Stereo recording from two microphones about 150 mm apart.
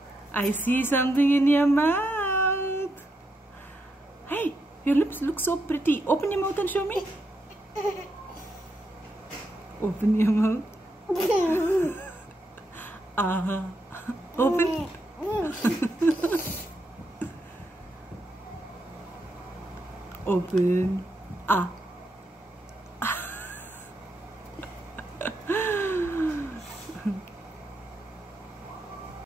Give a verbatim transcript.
I see something in your mouth. Hey, your lips look so pretty. Open your mouth and show me. Open your mouth. Ah, open. Open. Ah.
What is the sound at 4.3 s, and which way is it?
A woman's voice, 15° left (ahead or behind).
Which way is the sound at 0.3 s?
10° left (ahead or behind).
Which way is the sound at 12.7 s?
15° left (ahead or behind).